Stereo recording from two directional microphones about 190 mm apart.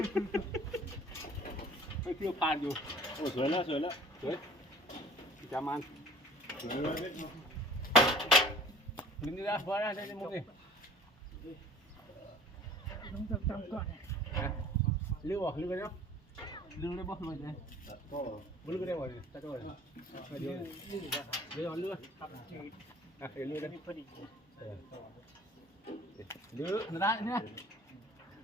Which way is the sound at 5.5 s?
10° left (ahead or behind).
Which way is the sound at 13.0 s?
25° left (ahead or behind).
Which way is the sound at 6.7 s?
45° left (ahead or behind).